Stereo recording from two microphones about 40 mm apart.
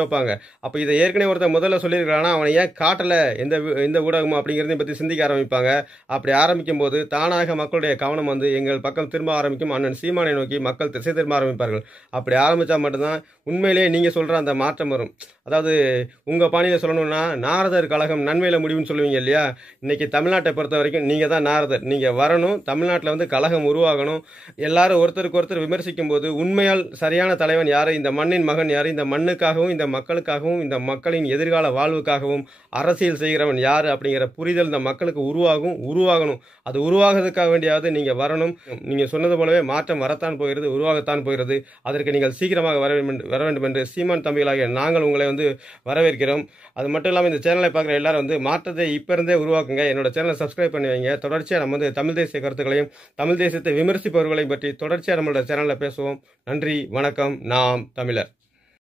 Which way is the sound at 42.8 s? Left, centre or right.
Centre.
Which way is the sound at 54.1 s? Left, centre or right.
Right.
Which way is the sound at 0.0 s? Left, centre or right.
Right.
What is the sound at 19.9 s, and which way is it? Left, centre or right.
Speech, right.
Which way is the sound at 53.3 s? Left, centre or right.
Right.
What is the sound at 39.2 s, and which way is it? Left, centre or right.
Speech, right.